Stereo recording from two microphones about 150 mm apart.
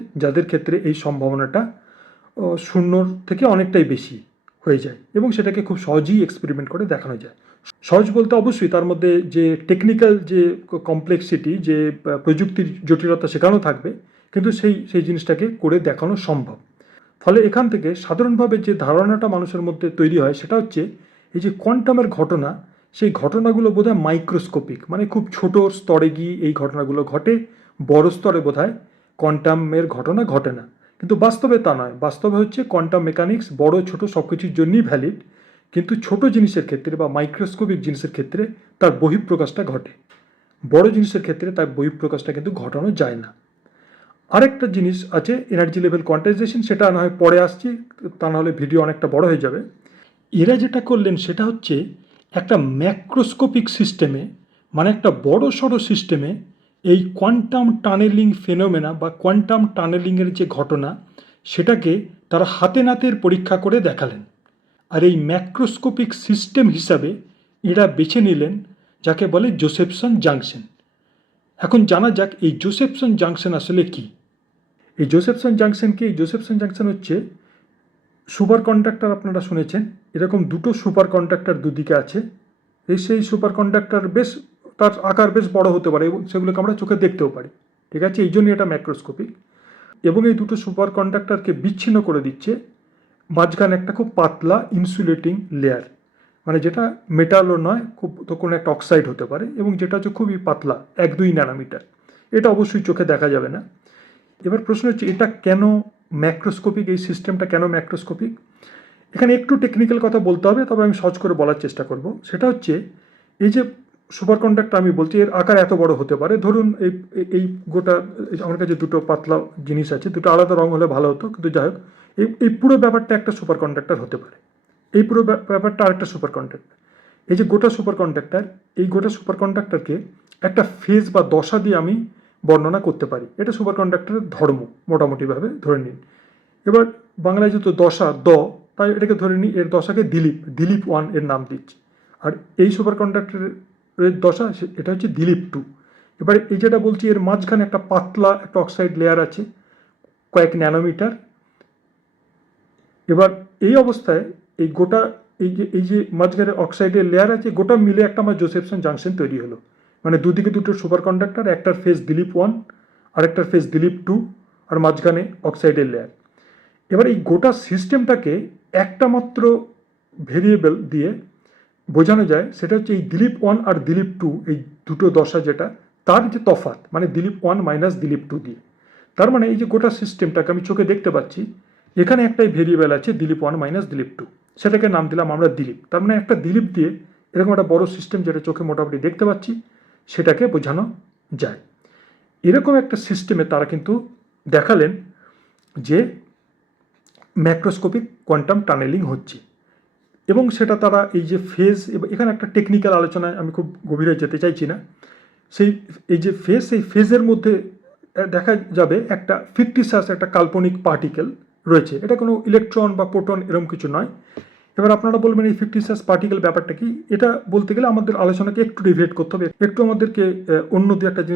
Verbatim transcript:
যাদের ক্ষেত্রে এই সম্ভাবনাটা শূন্যর থেকে অনেকটাই বেশি হয়ে যায় এবং সেটাকে খুব সহজেই এক্সপেরিমেন্ট করে দেখানো যায়। সহজ বলতে অবশ্যই তার মধ্যে যে টেকনিক্যাল যে কমপ্লেক্সিটি, যে প্রযুক্তির জটিলতা সেখানেও থাকবে, কিন্তু সেই সেই জিনিসটাকে করে দেখানো সম্ভব। ফলে এখান থেকে সাধারণভাবে যে ধারণাটা মানুষের মধ্যে তৈরি হয় সেটা হচ্ছে এই যে কোয়ান্টামের ঘটনা, সেই ঘটনাগুলো বোধহয় মাইক্রোস্কোপিক, মানে খুব ছোট স্তরে গিয়ে এই ঘটনাগুলো ঘটে, বড় স্তরে বোধহয় কোয়ান্টামের ঘটনা ঘটে না। কিন্তু বাস্তবে তা নয়। বাস্তবে হচ্ছে কোয়ান্টাম মেকানিক্স বড় ছোট সব কিছুর জন্যই ভ্যালিড, কিন্তু ছোট জিনিসের ক্ষেত্রে বা মাইক্রোস্কোপিক জিনিসের ক্ষেত্রে তার বহিঃপ্রকাশটা ঘটে, বড় জিনিসের ক্ষেত্রে তার বহিঃপ্রকাশটা কিন্তু ঘটানো যায় না। আরেকটা জিনিস আছে এনার্জি লেভেল কোয়ান্টাইজেশন, সেটা না হয় পরে আসছি, তা নাহলে ভিডিও অনেকটা বড় হয়ে যাবে। এরা যেটা করলেন সেটা হচ্ছে একটা ম্যাক্রোস্কোপিক সিস্টেমে, মানে একটা বড় সড়ো সিস্টেমে এই কোয়ান্টাম টানেলিং ফেনোমেনা বা কোয়ান্টাম টানেলিংয়ের যে ঘটনা সেটাকে তারা হাতে নাতের পরীক্ষা করে দেখালেন। আর এই ম্যাক্রোস্কোপিক সিস্টেম হিসাবে এরা বেছে নিলেন যাকে বলে জোসেফসন জাংশন। এখন জানা যাক এই জোসেফসন জাংশন আসলে কি। এই জোসেফসন জাংশন কি? এই জোসেফসন জাংশন হচ্ছে সুপার কন্ডাক্টর, আপনারা শুনেছেন এরকম দুটো সুপার কন্ডাক্টর দুদিকে আছে। এই সেই সুপার কন্ডাক্টর বেশ তার আকার বেশ বড় হতে পারে এবং সেগুলোকে আমরা চোখে দেখতেও পারি, ঠিক আছে, এই জন্যই এটা ম্যাক্রোস্কোপিক। এবং এই দুটো সুপার কন্ডাক্টরকে বিচ্ছিন্ন করে দিচ্ছে মাঝখানে একটা খুব পাতলা ইনসুলেটিং লেয়ার, মানে যেটা মেটালও নয়, খুব তো কোনো একটা অক্সাইড হতে পারে, এবং যেটা হচ্ছে খুবই পাতলা, এক দুই ন্যানোমিটার। এটা অবশ্যই চোখে দেখা যাবে না। এবার প্রশ্ন হচ্ছে এটা কেন ম্যাক্রোস্কোপিক, এই সিস্টেমটা কেন ম্যাক্রোস্কোপিক? এখানে একটু টেকনিক্যাল কথা বলতে হবে, তবে আমি সহজ করে বলার চেষ্টা করব। সেটা হচ্ছে এই যে সুপার কন্ডাক্টর আমি বলছি এর আকার এত বড় হতে পারে, ধরুন এই এই গোটা আমার কাছে দুটো পাতলা জিনিস আছে, দুটো আলাদা রঙ হলে ভালো হতো, কিন্তু যাই হোক এই এই পুরো ব্যাপারটা একটা সুপার কন্ডাক্টর হতে পারে, এই পুরো ব্যাপারটা আরেকটা সুপার কন্ডাক্টর। এই যে গোটা সুপার কন্ডাক্টর, এই গোটা সুপার কন্ডাক্টরকে একটা ফেজ বা দশা দিয়ে আমি বর্ণনা করতে পারি। এটা সুপার কন্ডাক্টরের ধর্ম মোটামুটিভাবে ধরে নিন। এবার বাংলায় যেহেতু দশা দ, তাই এটাকে ধরে নিই এর দশাকে দিলীপ, দিলীপ ওয়ান এর নাম দিচ্ছি। আর এই সুপার কন্ডাক্টরের দশা এটা হচ্ছে দিলীপ টু। এবার এই যেটা বলছি এর মাঝখানে একটা পাতলা একটা অক্সাইড লেয়ার আছে কয়েক ন্যানোমিটার। এবার এই অবস্থায় এই গোটা এই যে এই যে মাঝখানে অক্সাইডের লেয়ার আছে, গোটা মিলে একটা আমার জোসেফসন জাংশন তৈরি হলো। মানে দুদিকে দুটো সুপার কন্ডাক্টর, একটার ফেজ দিলীপ ওয়ান আর একটার ফেজ দিলীপ টু, আর মাঝখানে অক্সাইডের লেয়ার। এবার এই গোটা সিস্টেমটাকে একটা মাত্র ভেরিয়েবল দিয়ে বোঝানো যায়, সেটা হচ্ছে এই দিলীপ ওয়ান আর দিলীপ টু, এই দুটো দশা যেটা তার যে তফাৎ, মানে Dilip one minus Dilip two দিয়ে। তার মানে এই যে গোটা সিস্টেমটাকে আমি চোখে দেখতে পাচ্ছি, এখানে একটাই ভেরিয়েবল আছে Dilip one minus Dilip two, সেটাকে নাম দিলাম আমরা দিলীপ। তার মানে একটা দিলীপ দিয়ে এরকম একটা বড় সিস্টেম যেটা চোখে মোটামুটি দেখতে পাচ্ছি সেটাকে বোঝানো যায়। এরকম একটা সিস্টেমে তারা কিন্তু দেখালেন যে ম্যাক্রোস্কোপিক কোয়ান্টাম টানেলিং হচ্ছে, এবং সেটা তারা এই যে ফেজ, এখানে একটা টেকনিক্যাল আলোচনায় আমি খুব গভীরে যেতে চাইছি না, সেই এই যে ফেজ, সেই ফেজের মধ্যে দেখা যাবে একটা ফিকটিশাস একটা কাল্পনিক পার্টিকেল রয়েছে। এটা কোনো ইলেকট্রন বা প্রোটন এরকম কিছু নয়। এবার আপনারা বলবেন এই ফিকটিশাস পার্টিকেল ব্যাপারটা কি? এটা বলতে গেলে আমাদের আলোচনাকে একটু ডিভিয়েট করতে হবে, একটু আমাদেরকে অন্য দু একটা জিনিস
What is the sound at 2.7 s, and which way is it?
A man's voice, 35° left (ahead or behind).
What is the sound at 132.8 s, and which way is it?
A man's voice, 25° left (ahead or behind).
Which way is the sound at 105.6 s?
40° left (ahead or behind).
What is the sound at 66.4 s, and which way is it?
Speech, 30° left (ahead or behind).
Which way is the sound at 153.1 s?
30° left (ahead or behind).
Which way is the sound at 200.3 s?
30° left (ahead or behind).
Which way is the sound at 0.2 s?
35° left (ahead or behind).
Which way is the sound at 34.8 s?
30° left (ahead or behind).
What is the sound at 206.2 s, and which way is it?
Speech, 35° left (ahead or behind).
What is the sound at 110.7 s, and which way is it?
A man's voice, 25° left (ahead or behind).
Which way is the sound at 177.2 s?
30° left (ahead or behind).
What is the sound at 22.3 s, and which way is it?
Speech, 30° left (ahead or behind).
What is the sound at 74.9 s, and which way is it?
Speech, 30° left (ahead or behind).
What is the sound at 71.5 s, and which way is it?
Speech, 30° left (ahead or behind).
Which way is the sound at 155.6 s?
30° left (ahead or behind).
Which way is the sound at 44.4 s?
30° left (ahead or behind).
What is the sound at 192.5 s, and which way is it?
A man's voice, 30° left (ahead or behind).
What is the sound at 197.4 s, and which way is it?
A man's voice, 25° left (ahead or behind).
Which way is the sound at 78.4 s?
30° left (ahead or behind).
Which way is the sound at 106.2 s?
30° left (ahead or behind).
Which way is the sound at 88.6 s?
30° left (ahead or behind).